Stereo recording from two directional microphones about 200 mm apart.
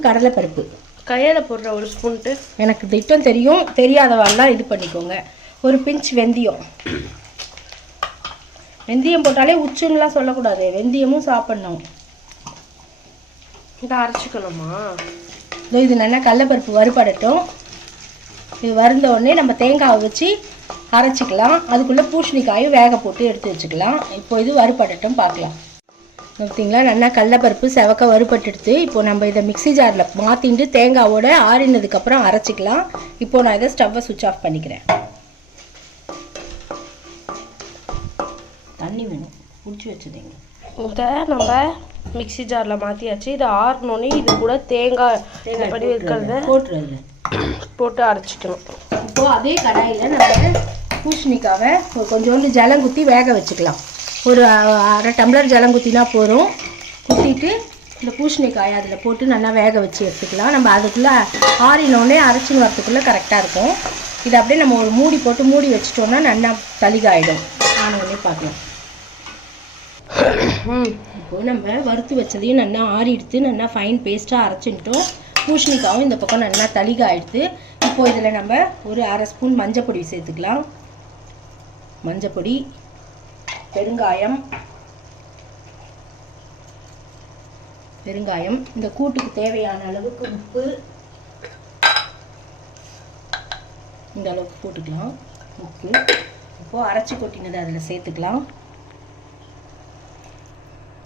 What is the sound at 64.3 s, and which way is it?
Speech, 45° right (ahead or behind).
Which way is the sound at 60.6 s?
55° right (ahead or behind).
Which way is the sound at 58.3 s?
60° right (ahead or behind).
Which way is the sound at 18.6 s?
40° right (ahead or behind).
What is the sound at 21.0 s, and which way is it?
Speech, 40° right (ahead or behind).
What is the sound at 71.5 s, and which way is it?
A woman's voice, 60° right (ahead or behind).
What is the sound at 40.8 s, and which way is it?
A woman's voice, centre (ahead or behind).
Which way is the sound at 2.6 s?
55° right (ahead or behind).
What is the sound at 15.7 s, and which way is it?
Speech, 45° right (ahead or behind).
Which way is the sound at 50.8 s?
50° right (ahead or behind).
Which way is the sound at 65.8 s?
50° right (ahead or behind).